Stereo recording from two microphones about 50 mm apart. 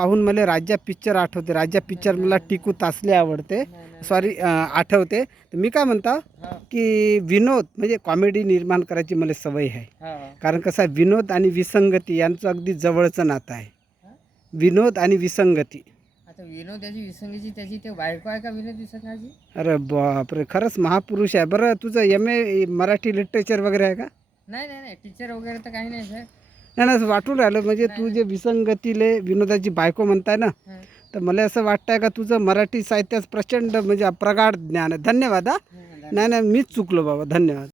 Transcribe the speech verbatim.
पाहून मला राजा पिक्चर आठवते. राजा पिक्चर मला टिकू तासले आवडते, सॉरी आठवते. तर मी काय म्हणतो की विनोद म्हणजे कॉमेडी निर्माण करायची मला सवय आहे. कारण कसं आहे, विनोद आणि विसंगती यांचं अगदी जवळचं नातं आहे. विनोद आणि विसंगती. आता विनोद त्याची विसंगती त्याची ते बायको आहे का विनोद विसंगाची? अरे बापरे, खरंच महापुरुष आहे. बरं तुझं एम ए मराठी लिटरेचर वगैरे आहे का? नाही नाही नाही टीचर वगैरे तर काही नाही सर. नाही नाही वाटून राहिलं म्हणजे तू जे विसंगतीले विनोदाची बायको म्हणताय ना, तर मला असं वाटतंय का तुझं मराठी साहित्यात प्रचंड म्हणजे प्रगाढ ज्ञान आहे. धन्यवाद. हा नाही नाही मीच चुकलो बाबा, धन्यवाद.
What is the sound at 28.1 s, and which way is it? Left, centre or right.
Speech, centre.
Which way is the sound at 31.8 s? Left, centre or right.
Centre.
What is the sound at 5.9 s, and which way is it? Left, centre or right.
Speech, left.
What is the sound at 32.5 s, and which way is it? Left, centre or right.
Speech, centre.